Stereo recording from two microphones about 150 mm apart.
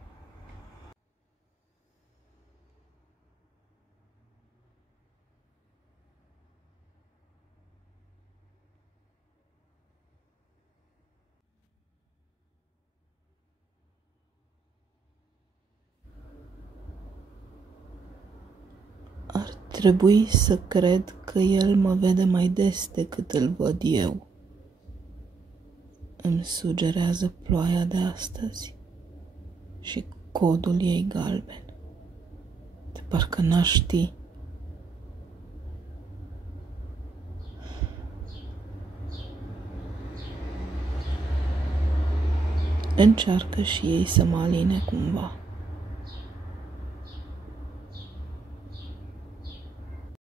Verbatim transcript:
Ar trebui să cred că el mă vede mai des decât îl văd eu, îmi sugerează ploaia de astăzi și codul ei galben, de parcă n-aș ști. Încearcă și ei să mă aline cumva.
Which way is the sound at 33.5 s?
30° right (ahead or behind).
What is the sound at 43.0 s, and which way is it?
Speech, 30° right (ahead or behind).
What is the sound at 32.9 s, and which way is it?
Speech, 30° right (ahead or behind).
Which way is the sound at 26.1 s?
30° right (ahead or behind).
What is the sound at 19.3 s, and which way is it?
A woman's voice, 25° right (ahead or behind).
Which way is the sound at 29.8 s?
30° right (ahead or behind).